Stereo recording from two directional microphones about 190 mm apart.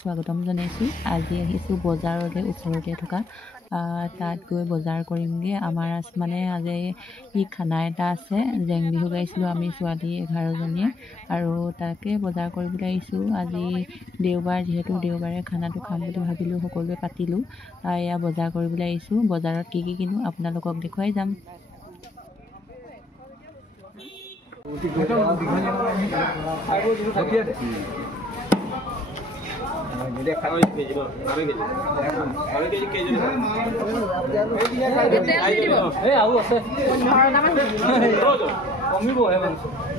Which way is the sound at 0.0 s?
5° left (ahead or behind).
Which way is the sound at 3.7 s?
5° left (ahead or behind).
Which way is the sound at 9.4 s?
5° left (ahead or behind).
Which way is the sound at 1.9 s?
5° left (ahead or behind).